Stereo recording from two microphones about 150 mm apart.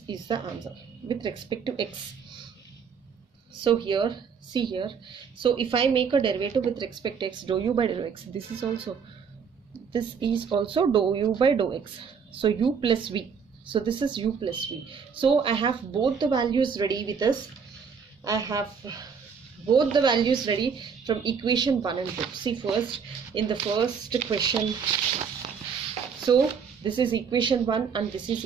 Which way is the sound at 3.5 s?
35° right (ahead or behind).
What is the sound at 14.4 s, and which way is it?
A woman's voice, 35° right (ahead or behind).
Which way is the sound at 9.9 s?
35° right (ahead or behind).